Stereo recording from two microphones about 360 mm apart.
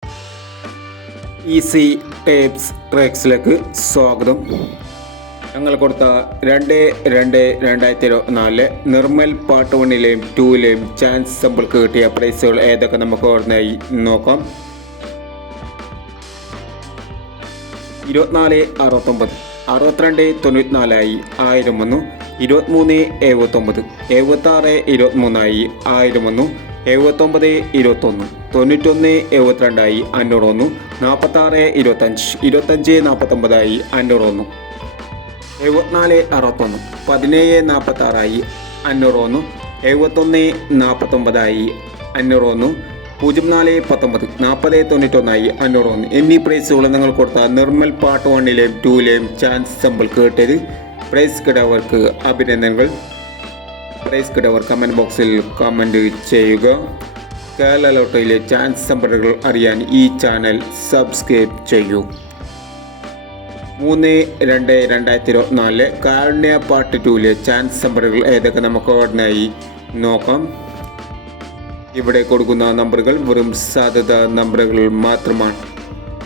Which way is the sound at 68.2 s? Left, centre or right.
Right.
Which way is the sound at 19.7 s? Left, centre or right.
Right.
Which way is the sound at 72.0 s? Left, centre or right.
Right.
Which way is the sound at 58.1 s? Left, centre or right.
Right.